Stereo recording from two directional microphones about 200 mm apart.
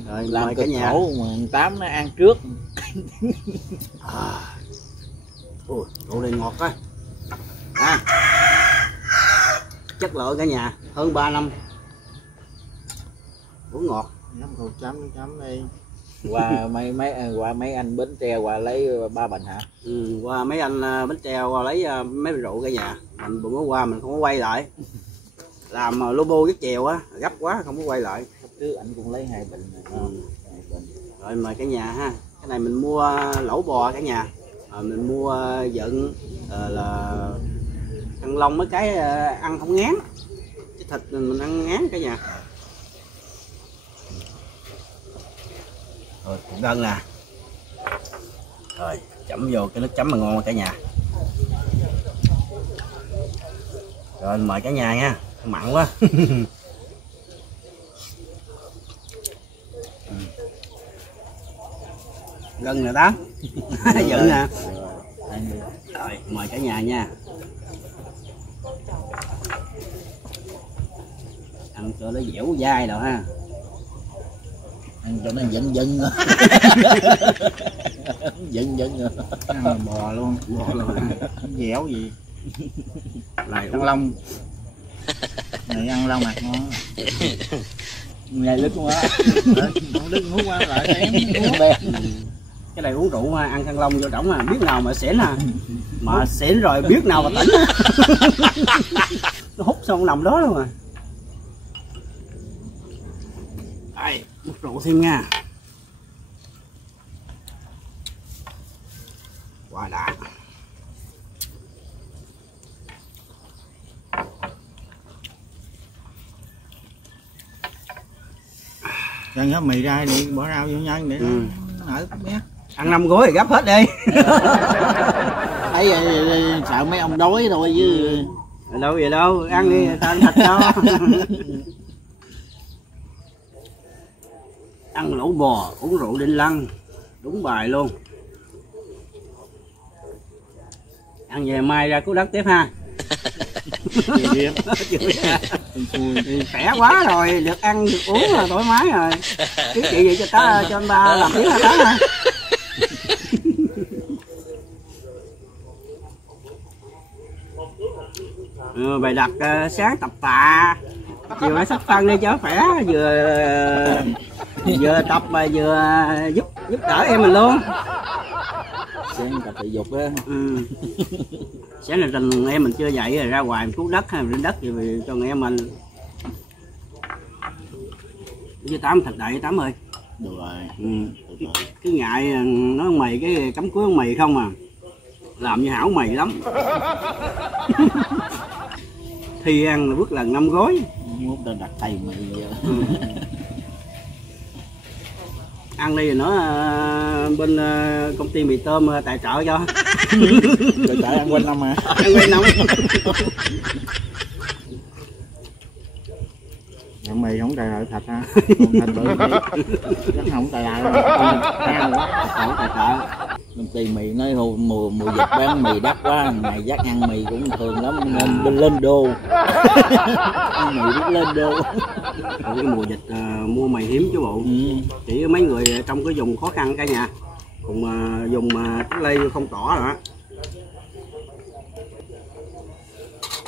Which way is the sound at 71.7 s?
10° left (ahead or behind).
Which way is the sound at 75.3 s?
20° right (ahead or behind).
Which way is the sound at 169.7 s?
25° right (ahead or behind).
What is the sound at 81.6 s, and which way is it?
Speech, centre (ahead or behind).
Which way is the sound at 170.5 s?
25° right (ahead or behind).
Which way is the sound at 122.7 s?
5° right (ahead or behind).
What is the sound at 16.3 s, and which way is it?
Speech, 30° right (ahead or behind).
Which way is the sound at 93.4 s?
10° left (ahead or behind).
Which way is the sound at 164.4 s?
Centre (ahead or behind).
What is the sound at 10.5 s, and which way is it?
Speech, 10° right (ahead or behind).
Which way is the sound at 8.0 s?
60° right (ahead or behind).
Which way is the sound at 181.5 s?
5° left (ahead or behind).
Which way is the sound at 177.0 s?
5° left (ahead or behind).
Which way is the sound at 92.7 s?
10° left (ahead or behind).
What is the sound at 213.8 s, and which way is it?
Speech, 20° right (ahead or behind).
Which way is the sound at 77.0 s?
20° right (ahead or behind).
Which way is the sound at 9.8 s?
5° left (ahead or behind).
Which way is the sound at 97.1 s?
Centre (ahead or behind).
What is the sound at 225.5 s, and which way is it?
Speech, centre (ahead or behind).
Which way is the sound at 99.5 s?
15° left (ahead or behind).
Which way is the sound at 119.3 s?
35° right (ahead or behind).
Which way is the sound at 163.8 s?
25° right (ahead or behind).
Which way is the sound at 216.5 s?
25° right (ahead or behind).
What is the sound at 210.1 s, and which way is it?
Speech, 5° right (ahead or behind).